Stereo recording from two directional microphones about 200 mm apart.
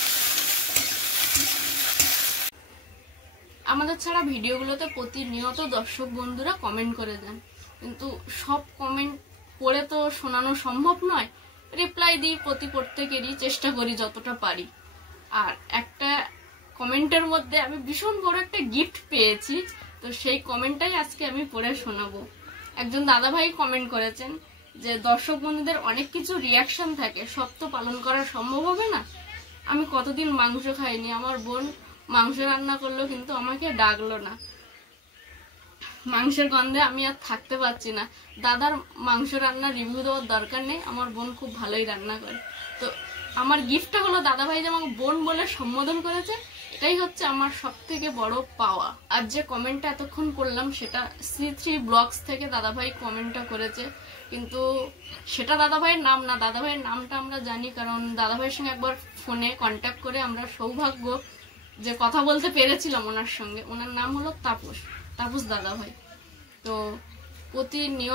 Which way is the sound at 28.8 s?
20° right (ahead or behind).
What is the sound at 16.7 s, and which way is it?
A woman's voice, 25° right (ahead or behind).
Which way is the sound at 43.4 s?
20° right (ahead or behind).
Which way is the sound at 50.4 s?
25° right (ahead or behind).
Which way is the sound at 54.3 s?
25° right (ahead or behind).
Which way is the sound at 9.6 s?
25° right (ahead or behind).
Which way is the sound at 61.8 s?
20° right (ahead or behind).